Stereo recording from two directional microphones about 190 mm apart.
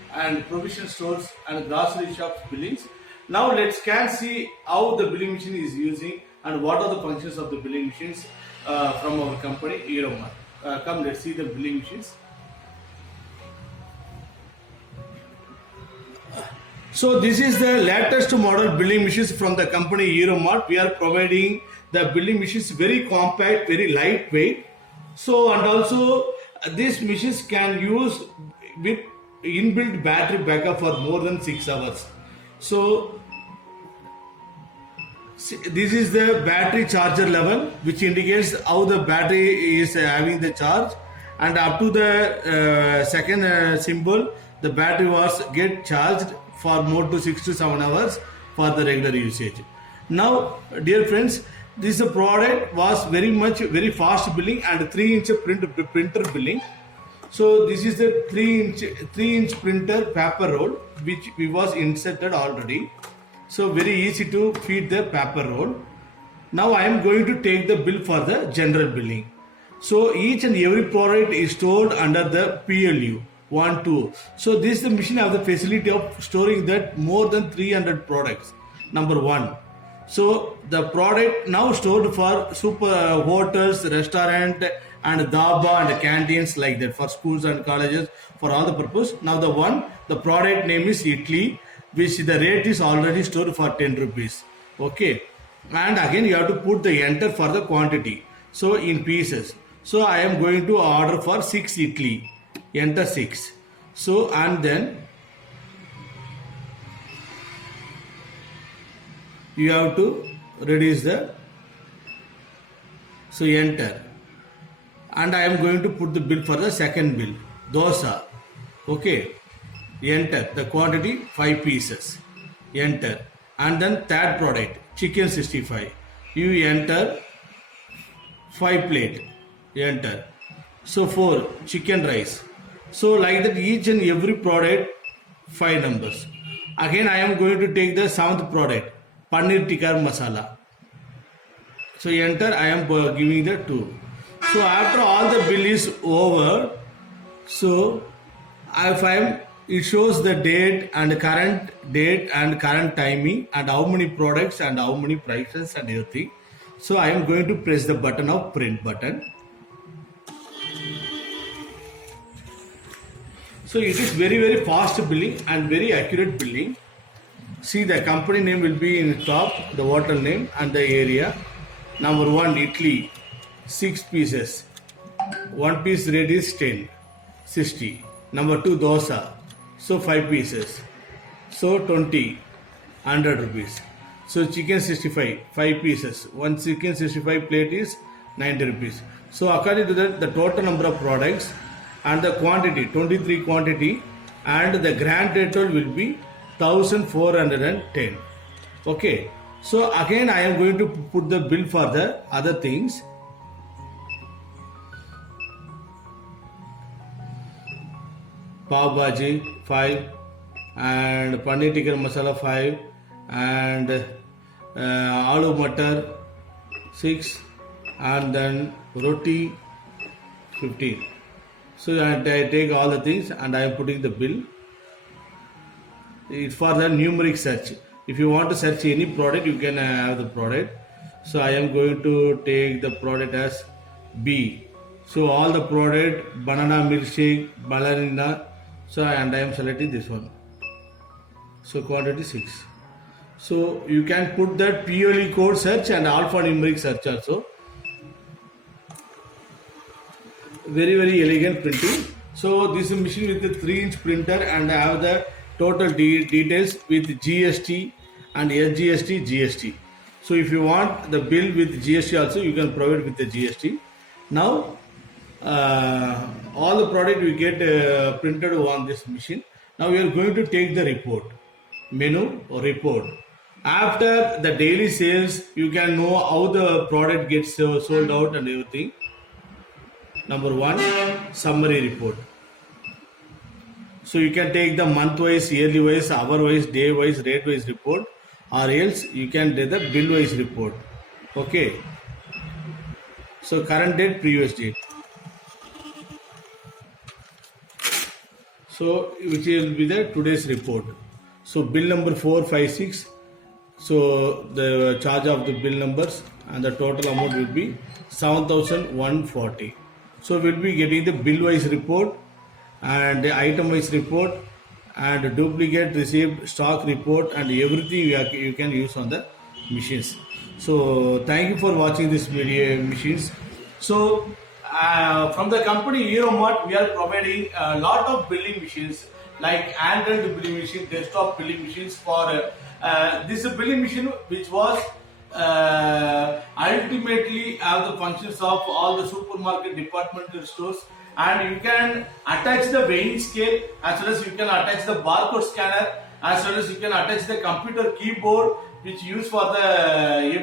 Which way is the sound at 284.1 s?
70° right (ahead or behind).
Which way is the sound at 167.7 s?
65° right (ahead or behind).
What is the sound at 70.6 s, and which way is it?
A man's voice, 65° right (ahead or behind).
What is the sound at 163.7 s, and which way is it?
Speech, 45° right (ahead or behind).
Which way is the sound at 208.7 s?
75° right (ahead or behind).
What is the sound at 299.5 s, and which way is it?
Speech, 60° right (ahead or behind).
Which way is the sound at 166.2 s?
65° right (ahead or behind).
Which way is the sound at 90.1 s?
75° right (ahead or behind).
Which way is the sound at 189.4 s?
65° right (ahead or behind).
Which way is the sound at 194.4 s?
65° right (ahead or behind).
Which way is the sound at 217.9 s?
65° right (ahead or behind).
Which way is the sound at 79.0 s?
90° right.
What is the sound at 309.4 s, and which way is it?
Speech, 25° right (ahead or behind).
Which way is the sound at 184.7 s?
65° right (ahead or behind).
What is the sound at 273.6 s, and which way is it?
A man's voice, 60° right (ahead or behind).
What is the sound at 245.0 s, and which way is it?
Speech, 65° right (ahead or behind).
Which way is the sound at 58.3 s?
75° right (ahead or behind).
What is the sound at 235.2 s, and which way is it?
Speech, 55° right (ahead or behind).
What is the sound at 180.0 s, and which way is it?
Speech, 65° right (ahead or behind).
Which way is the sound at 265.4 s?
65° right (ahead or behind).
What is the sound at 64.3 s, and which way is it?
A man's voice, 75° right (ahead or behind).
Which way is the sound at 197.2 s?
70° right (ahead or behind).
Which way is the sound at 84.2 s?
80° right.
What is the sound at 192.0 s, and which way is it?
A man's voice, 70° right (ahead or behind).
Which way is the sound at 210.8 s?
65° right (ahead or behind).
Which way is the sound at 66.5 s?
65° right (ahead or behind).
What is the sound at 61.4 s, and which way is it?
Speech, 60° right (ahead or behind).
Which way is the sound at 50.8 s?
75° right (ahead or behind).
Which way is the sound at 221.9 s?
60° right (ahead or behind).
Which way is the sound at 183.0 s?
75° right (ahead or behind).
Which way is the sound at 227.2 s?
60° right (ahead or behind).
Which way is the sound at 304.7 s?
70° right (ahead or behind).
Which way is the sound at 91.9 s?
70° right (ahead or behind).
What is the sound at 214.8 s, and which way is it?
Speech, 80° right.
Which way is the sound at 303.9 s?
90° right.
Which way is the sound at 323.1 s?
55° right (ahead or behind).